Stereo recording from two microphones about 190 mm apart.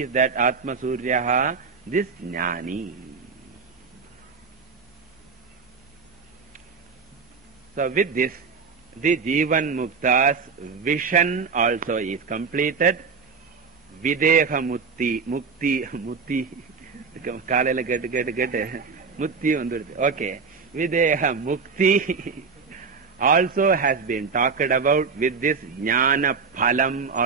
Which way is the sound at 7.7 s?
45° right (ahead or behind).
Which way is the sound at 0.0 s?
40° right (ahead or behind).